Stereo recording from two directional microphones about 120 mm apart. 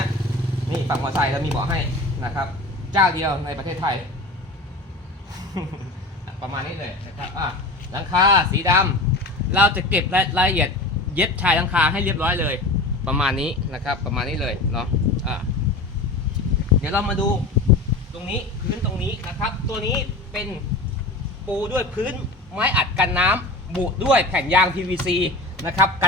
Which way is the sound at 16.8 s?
10° right (ahead or behind).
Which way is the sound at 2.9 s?
30° right (ahead or behind).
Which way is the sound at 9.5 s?
15° right (ahead or behind).